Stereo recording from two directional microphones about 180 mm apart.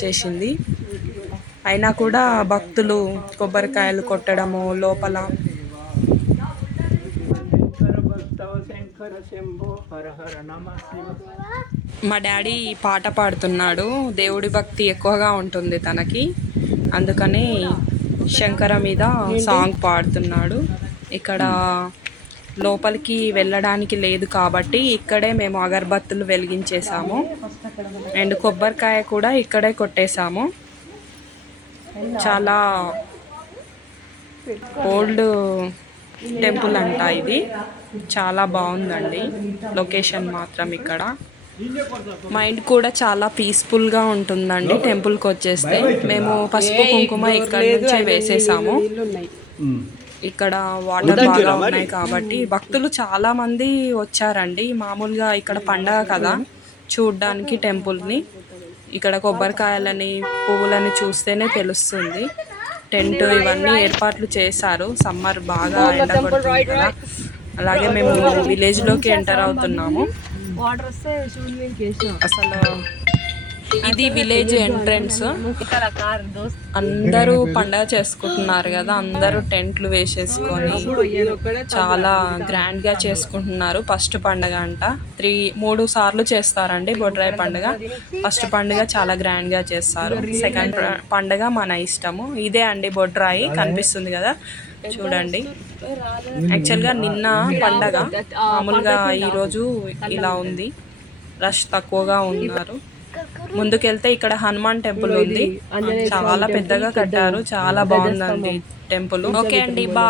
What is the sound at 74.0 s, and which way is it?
Speech, 30° left (ahead or behind).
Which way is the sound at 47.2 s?
20° left (ahead or behind).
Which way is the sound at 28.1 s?
10° left (ahead or behind).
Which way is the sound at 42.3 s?
25° left (ahead or behind).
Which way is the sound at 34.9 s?
15° left (ahead or behind).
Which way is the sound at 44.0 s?
10° left (ahead or behind).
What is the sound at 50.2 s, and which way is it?
A woman's voice, 20° left (ahead or behind).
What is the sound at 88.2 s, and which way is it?
A woman's voice, 15° left (ahead or behind).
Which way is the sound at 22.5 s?
10° left (ahead or behind).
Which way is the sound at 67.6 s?
15° left (ahead or behind).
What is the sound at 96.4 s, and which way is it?
A woman's voice, 15° left (ahead or behind).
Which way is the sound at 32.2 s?
15° left (ahead or behind).